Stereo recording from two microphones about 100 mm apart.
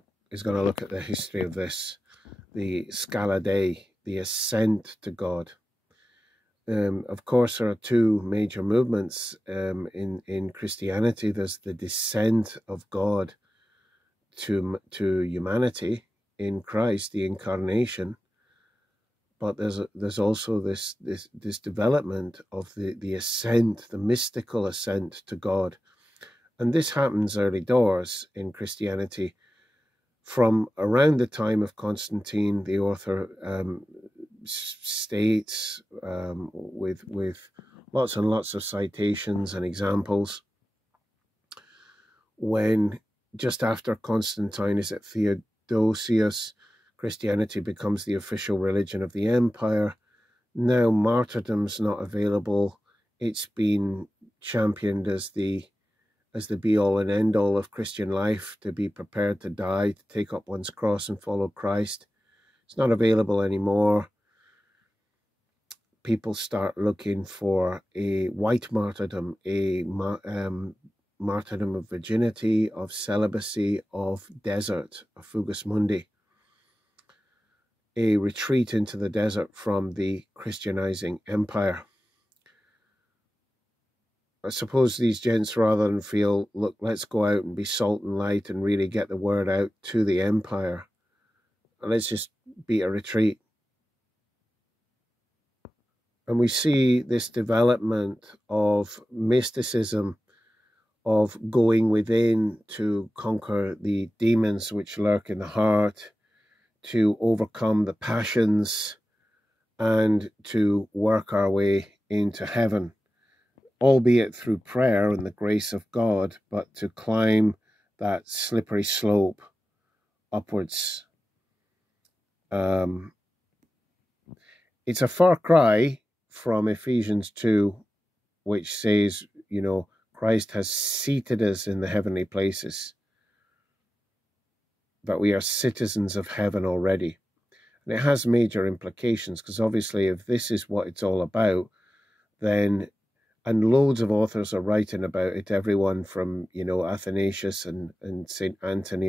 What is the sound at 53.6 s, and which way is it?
Speech, 45° right (ahead or behind).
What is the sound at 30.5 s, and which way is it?
Speech, 15° right (ahead or behind).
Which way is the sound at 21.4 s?
10° right (ahead or behind).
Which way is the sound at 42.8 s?
10° right (ahead or behind).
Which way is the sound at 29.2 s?
25° right (ahead or behind).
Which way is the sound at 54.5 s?
15° right (ahead or behind).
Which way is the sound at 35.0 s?
10° right (ahead or behind).